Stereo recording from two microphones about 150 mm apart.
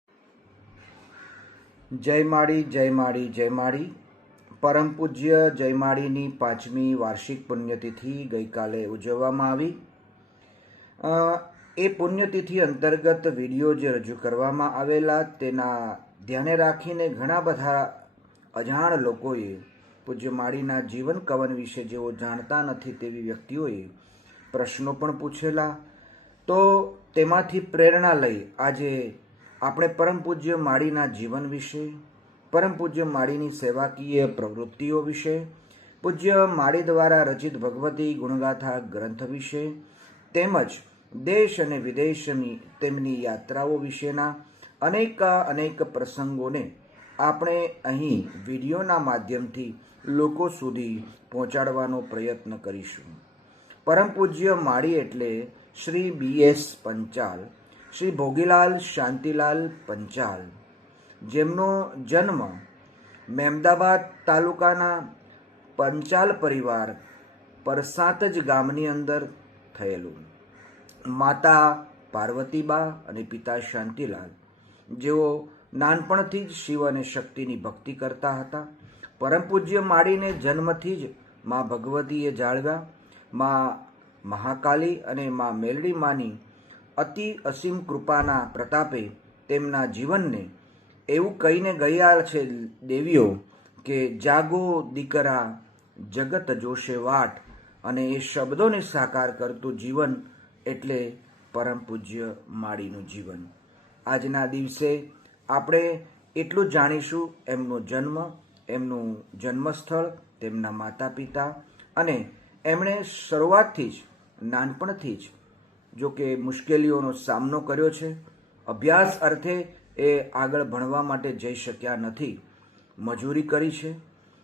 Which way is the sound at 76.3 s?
40° right (ahead or behind).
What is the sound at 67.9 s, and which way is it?
Speech, 40° right (ahead or behind).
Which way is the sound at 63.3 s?
40° right (ahead or behind).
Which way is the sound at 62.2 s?
45° right (ahead or behind).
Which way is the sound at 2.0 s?
45° right (ahead or behind).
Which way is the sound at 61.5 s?
45° right (ahead or behind).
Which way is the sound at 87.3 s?
40° right (ahead or behind).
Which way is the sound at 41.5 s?
40° right (ahead or behind).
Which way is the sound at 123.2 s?
40° right (ahead or behind).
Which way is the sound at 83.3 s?
40° right (ahead or behind).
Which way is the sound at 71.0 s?
40° right (ahead or behind).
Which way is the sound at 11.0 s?
45° right (ahead or behind).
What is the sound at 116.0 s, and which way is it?
Speech, 40° right (ahead or behind).